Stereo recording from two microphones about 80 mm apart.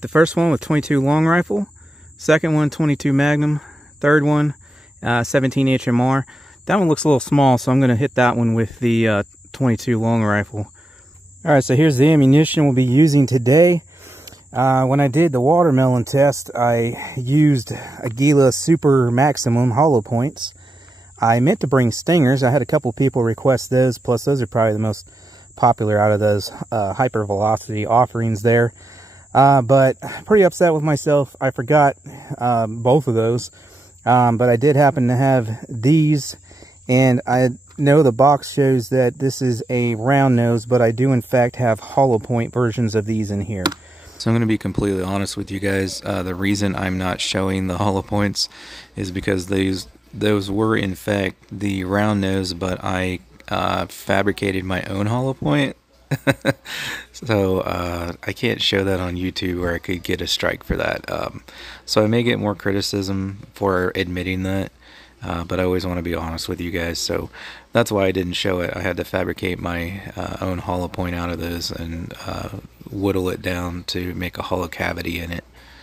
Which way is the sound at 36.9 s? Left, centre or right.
Right.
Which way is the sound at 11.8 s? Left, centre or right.
Right.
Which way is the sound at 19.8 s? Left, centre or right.
Right.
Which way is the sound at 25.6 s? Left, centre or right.
Right.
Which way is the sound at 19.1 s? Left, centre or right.
Right.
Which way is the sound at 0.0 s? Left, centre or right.
Centre.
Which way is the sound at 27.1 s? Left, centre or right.
Right.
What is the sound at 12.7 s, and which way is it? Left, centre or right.
Speech, right.